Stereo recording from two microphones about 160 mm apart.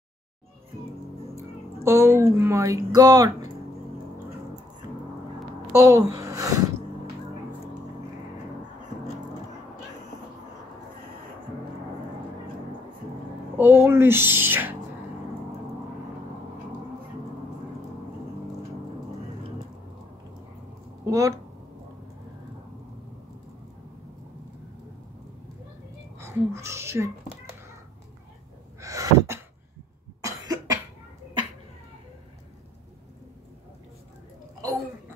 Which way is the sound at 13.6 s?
15° right (ahead or behind).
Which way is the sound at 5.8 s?
20° right (ahead or behind).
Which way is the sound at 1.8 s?
15° right (ahead or behind).